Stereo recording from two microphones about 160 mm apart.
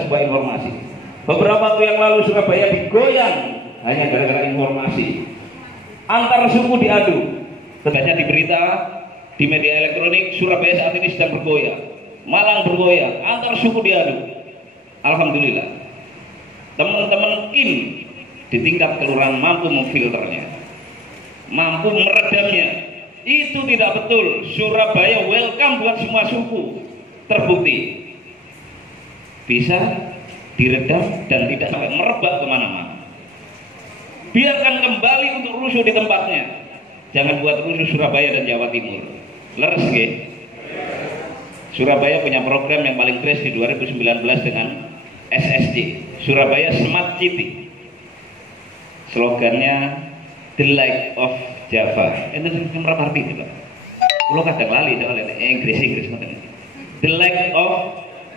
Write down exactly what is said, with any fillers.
Sebuah informasi. Beberapa waktu yang lalu Surabaya digoyang hanya gara-gara informasi. Antar suku diadu. Ternyata di berita di media elektronik Surabaya saat ini sedang bergoyang, Malang bergoyang, antar suku diadu. Alhamdulillah, teman-teman Kim di tingkat kelurahan mampu memfilternya, mampu meredamnya. Itu tidak betul. Surabaya welcome buat semua suku. Terbukti bisa diredam dan tidak sampai merebak kemana-mana. Biarkan kembali untuk rusuh di tempatnya. Jangan buat rusuh Surabaya dan Jawa Timur. Leres nggih? Surabaya punya program yang paling keren di dua ribu sembilan belas dengan S S C, Surabaya Smart City. Slogannya The Light of Java. Itu merapa arti itu, Pak? Kulo kadang lali soalnya Inggris Inggris. The Light of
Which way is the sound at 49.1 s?
55° right (ahead or behind).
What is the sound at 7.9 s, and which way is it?
A man's voice, 60° right (ahead or behind).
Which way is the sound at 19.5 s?
55° right (ahead or behind).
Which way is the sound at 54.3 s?
55° right (ahead or behind).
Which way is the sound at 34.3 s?
55° right (ahead or behind).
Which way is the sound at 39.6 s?
50° right (ahead or behind).